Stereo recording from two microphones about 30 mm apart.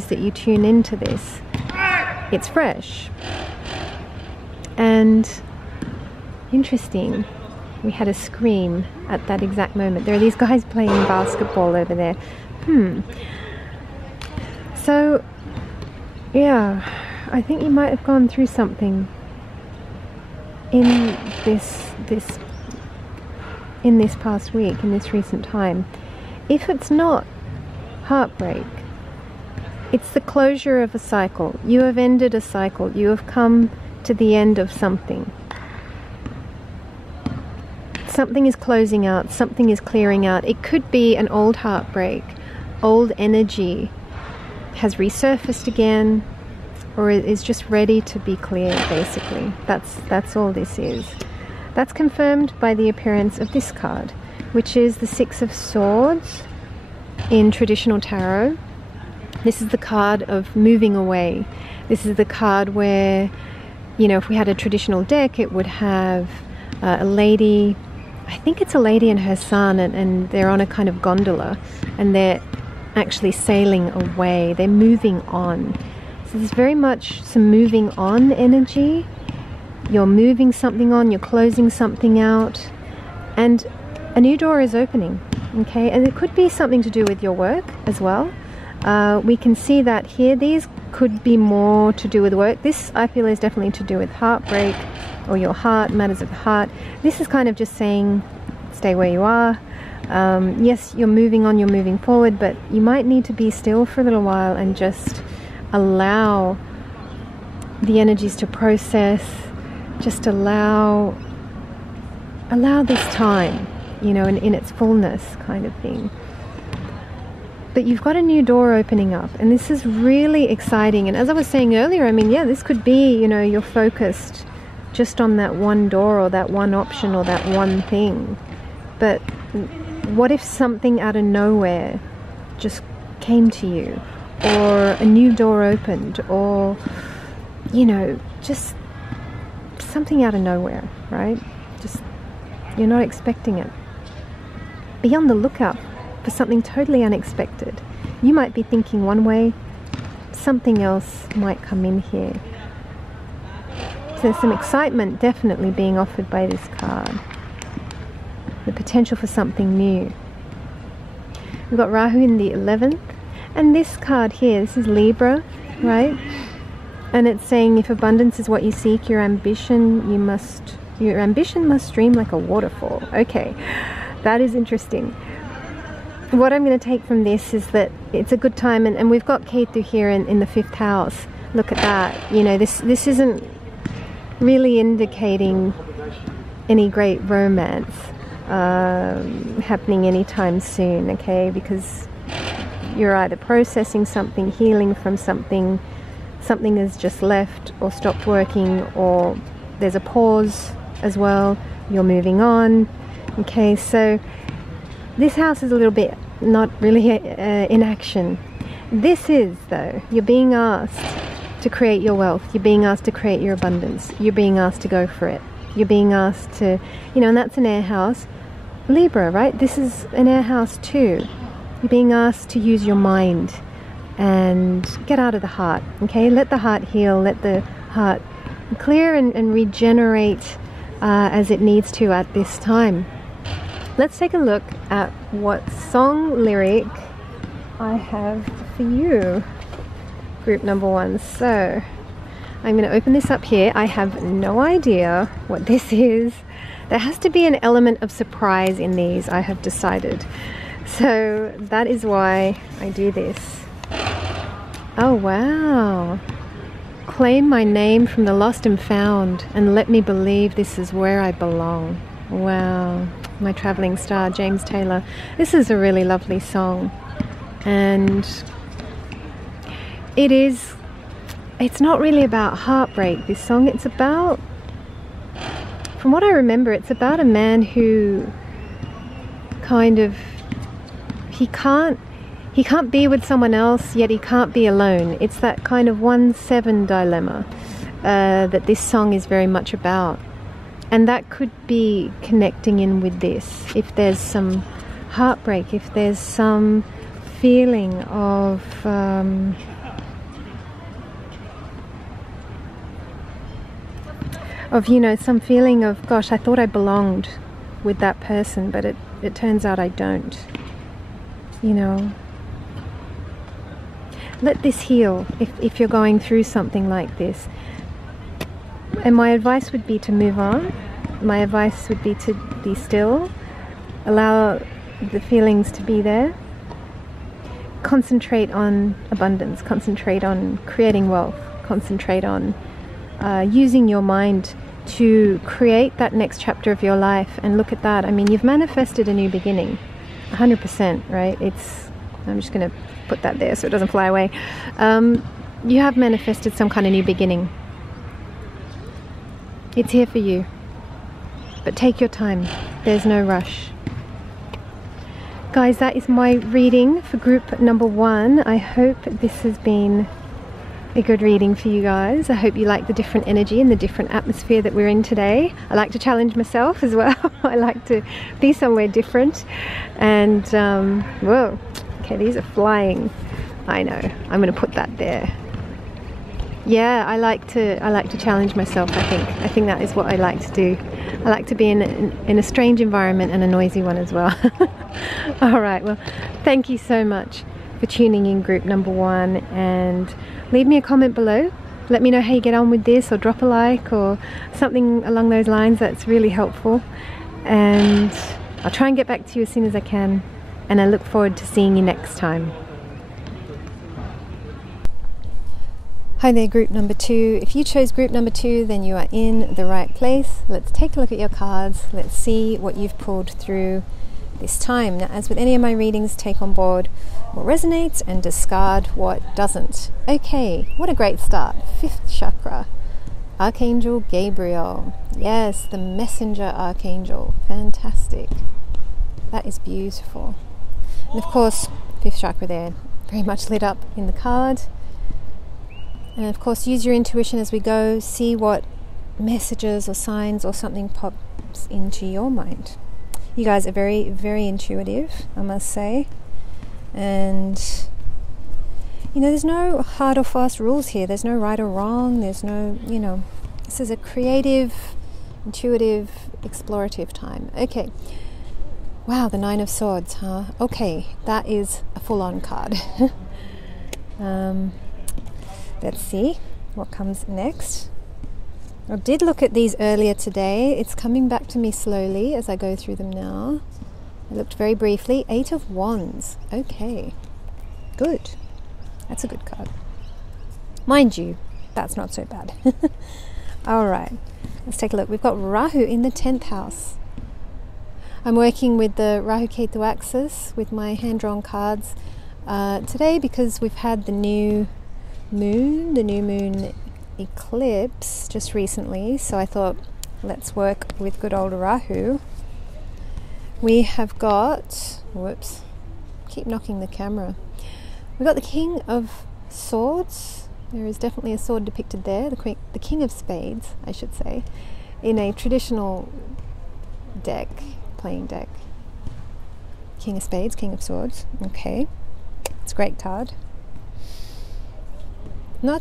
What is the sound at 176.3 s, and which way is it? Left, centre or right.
Speech, centre.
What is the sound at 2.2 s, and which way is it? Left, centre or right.
Speech, centre.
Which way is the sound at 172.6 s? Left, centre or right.
Centre.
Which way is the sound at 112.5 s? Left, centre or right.
Centre.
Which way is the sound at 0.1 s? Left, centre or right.
Centre.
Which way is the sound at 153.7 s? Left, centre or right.
Right.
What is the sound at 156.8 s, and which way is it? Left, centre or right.
Speech, right.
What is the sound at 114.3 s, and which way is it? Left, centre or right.
Speech, centre.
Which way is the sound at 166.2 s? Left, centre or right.
Right.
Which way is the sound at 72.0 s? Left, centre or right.
Centre.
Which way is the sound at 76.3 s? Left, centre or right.
Right.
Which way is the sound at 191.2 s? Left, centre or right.
Centre.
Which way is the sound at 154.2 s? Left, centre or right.
Centre.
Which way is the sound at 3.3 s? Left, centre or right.
Right.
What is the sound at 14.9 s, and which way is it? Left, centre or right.
Speech, centre.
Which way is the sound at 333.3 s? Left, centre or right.
Centre.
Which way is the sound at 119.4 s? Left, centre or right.
Centre.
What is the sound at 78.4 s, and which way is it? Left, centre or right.
Speech, right.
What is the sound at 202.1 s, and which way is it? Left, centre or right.
Speech, centre.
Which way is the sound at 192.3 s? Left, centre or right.
Right.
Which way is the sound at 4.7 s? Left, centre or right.
Centre.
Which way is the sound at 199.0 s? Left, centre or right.
Centre.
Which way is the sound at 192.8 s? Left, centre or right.
Right.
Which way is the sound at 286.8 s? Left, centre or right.
Centre.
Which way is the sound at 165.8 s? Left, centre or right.
Centre.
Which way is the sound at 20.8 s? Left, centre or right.
Right.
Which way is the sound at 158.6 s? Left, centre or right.
Centre.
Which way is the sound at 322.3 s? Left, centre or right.
Right.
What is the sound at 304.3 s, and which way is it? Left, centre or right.
Speech, centre.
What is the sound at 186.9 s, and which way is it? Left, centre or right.
Speech, right.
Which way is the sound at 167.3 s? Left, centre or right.
Centre.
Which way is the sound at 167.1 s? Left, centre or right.
Centre.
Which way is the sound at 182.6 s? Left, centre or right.
Centre.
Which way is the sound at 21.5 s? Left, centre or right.
Centre.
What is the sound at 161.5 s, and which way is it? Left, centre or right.
Speech, right.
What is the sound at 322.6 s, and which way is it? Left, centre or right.
Speech, centre.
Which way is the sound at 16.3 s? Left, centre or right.
Centre.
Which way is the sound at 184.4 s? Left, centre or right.
Centre.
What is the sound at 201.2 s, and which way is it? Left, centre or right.
Speech, right.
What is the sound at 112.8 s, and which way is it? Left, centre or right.
Speech, right.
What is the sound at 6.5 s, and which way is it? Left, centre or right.
Speech, right.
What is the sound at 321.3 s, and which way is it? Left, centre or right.
Speech, centre.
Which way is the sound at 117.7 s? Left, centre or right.
Right.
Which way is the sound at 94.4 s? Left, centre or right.
Right.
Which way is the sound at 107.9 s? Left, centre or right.
Centre.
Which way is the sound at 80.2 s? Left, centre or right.
Right.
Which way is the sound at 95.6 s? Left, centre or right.
Centre.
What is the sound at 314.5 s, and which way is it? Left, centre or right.
Speech, centre.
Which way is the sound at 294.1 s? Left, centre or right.
Centre.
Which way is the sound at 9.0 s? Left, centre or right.
Centre.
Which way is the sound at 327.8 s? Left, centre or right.
Centre.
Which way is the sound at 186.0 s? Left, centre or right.
Centre.